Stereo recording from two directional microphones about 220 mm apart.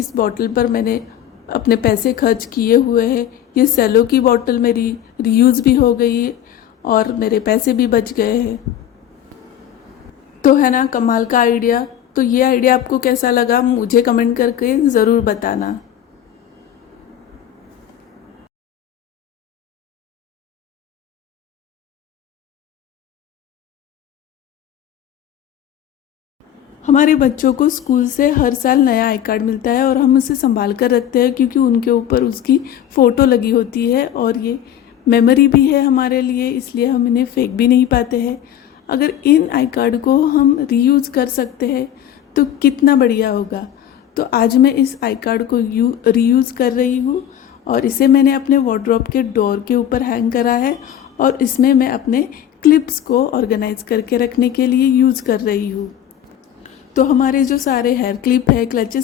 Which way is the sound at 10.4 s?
35° left (ahead or behind).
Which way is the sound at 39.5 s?
45° left (ahead or behind).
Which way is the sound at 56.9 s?
40° left (ahead or behind).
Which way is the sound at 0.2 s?
40° left (ahead or behind).